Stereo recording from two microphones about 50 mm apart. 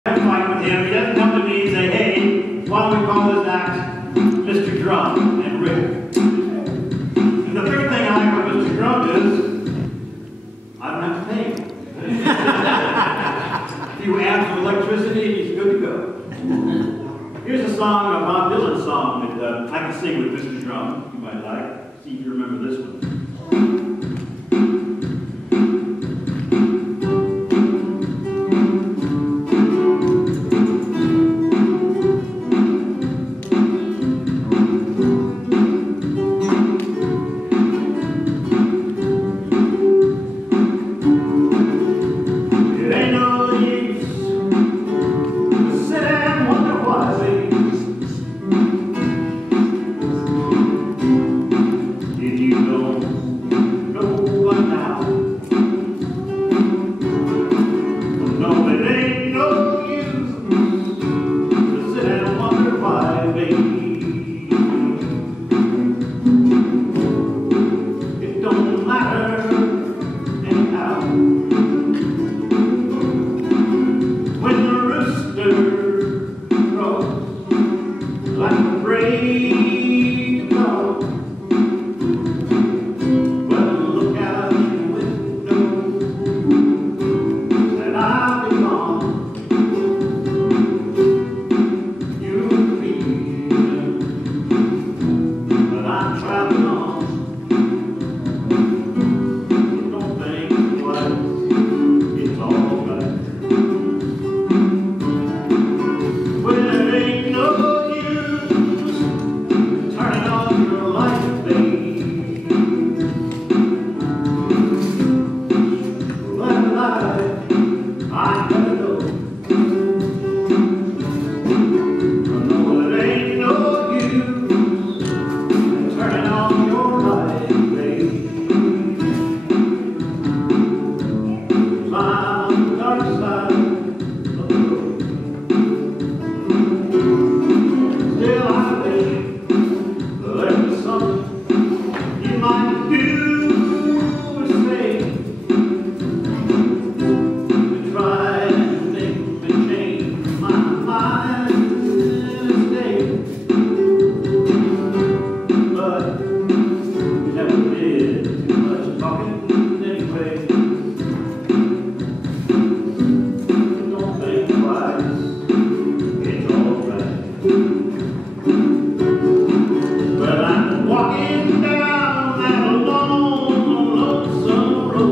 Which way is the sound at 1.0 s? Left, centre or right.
Centre.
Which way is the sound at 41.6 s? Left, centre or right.
Centre.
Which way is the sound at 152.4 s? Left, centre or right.
Centre.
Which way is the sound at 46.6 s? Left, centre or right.
Centre.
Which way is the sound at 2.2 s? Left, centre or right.
Centre.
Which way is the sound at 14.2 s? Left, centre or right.
Centre.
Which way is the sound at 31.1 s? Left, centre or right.
Centre.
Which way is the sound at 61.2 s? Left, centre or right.
Centre.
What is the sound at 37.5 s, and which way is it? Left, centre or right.
Music, right.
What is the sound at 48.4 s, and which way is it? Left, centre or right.
Music, right.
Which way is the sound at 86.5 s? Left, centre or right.
Centre.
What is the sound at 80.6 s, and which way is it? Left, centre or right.
Music, centre.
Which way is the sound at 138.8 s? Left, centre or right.
Centre.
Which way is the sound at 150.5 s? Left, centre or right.
Centre.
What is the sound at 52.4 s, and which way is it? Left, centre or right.
Music, centre.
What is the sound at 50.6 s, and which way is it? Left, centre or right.
Music, centre.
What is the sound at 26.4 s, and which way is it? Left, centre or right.
Music, left.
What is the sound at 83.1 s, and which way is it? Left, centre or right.
Music, centre.